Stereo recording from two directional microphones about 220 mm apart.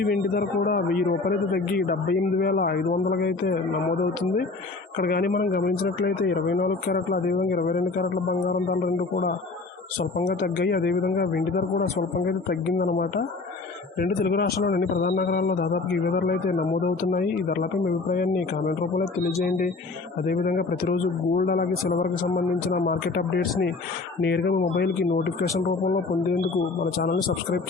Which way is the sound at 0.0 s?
45° left (ahead or behind).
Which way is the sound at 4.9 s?
45° left (ahead or behind).